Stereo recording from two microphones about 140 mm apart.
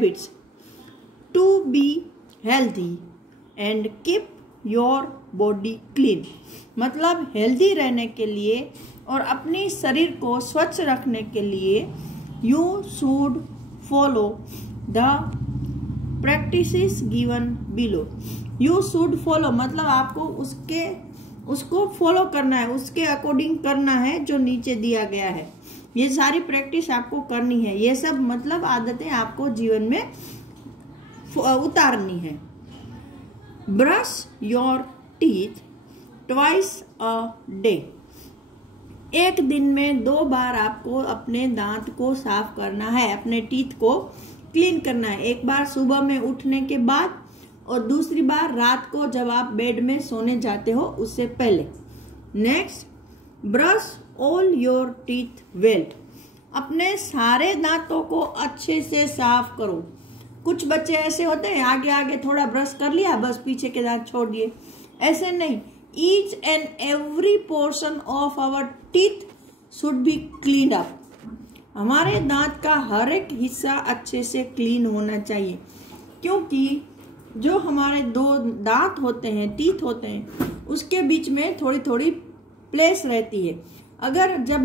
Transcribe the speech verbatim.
habits to be healthy and keep your body clean। मतलब healthy रहने के लिए और अपने शरीर को स्वच्छ रखने के लिए you should follow the practices given below। you should follow मतलब आपको उसके उसको फॉलो करना है, उसके अकॉर्डिंग करना है जो नीचे दिया गया है। ये सारी प्रैक्टिस आपको करनी है, ये सब मतलब आदतें आपको जीवन में उतारनी है। Brush your teeth twice a day. एक दिन में दो बार आपको अपने दांत को साफ करना है, अपने टीथ को क्लीन करना है। एक बार सुबह में उठने के बाद और दूसरी बार रात को जब आप बेड में सोने जाते हो उससे पहले। Next, brush all your teeth well. अपने सारे दांतों को अच्छे से साफ करो। कुछ बच्चे ऐसे होते हैं आगे आगे थोड़ा ब्रश कर लिया बस पीछे के दांत छोड़ दिए, ऐसे नहीं। Each and every portion of our teeth should be clean up. हमारे दांत का हर एक हिस्सा अच्छे से क्लीन होना चाहिए, क्योंकि जो हमारे दो दांत होते हैं, टीथ होते हैं, उसके बीच में थोड़ी थोड़ी प्लेस रहती है। अगर जब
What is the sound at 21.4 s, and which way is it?
A woman's voice, 55° left (ahead or behind).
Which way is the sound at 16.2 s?
65° left (ahead or behind).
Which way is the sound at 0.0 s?
55° left (ahead or behind).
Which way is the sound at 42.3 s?
50° left (ahead or behind).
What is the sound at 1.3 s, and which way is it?
A woman's voice, 60° left (ahead or behind).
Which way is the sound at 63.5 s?
50° left (ahead or behind).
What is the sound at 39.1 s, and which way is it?
A woman's voice, 60° left (ahead or behind).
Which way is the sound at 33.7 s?
70° left (ahead or behind).